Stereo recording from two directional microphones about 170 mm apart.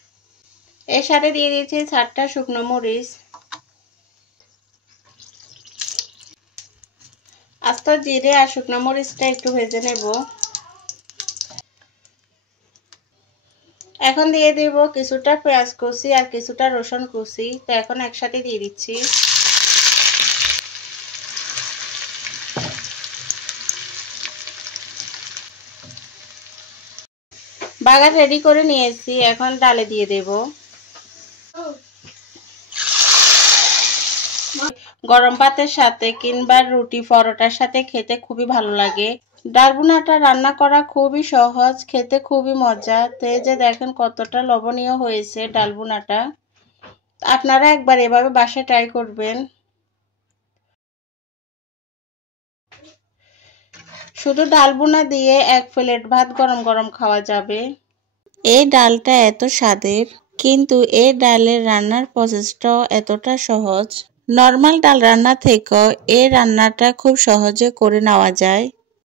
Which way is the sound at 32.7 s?
10° right (ahead or behind).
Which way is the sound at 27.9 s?
45° left (ahead or behind).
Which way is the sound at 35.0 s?
40° left (ahead or behind).